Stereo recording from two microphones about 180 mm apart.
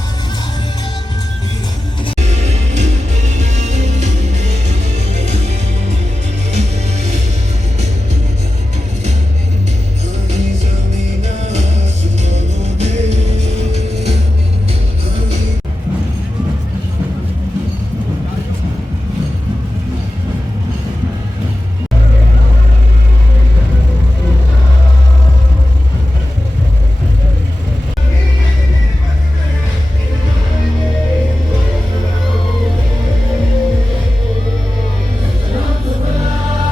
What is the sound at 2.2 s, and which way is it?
Music, 40° right (ahead or behind).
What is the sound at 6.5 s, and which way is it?
Music, 40° right (ahead or behind).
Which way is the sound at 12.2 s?
40° right (ahead or behind).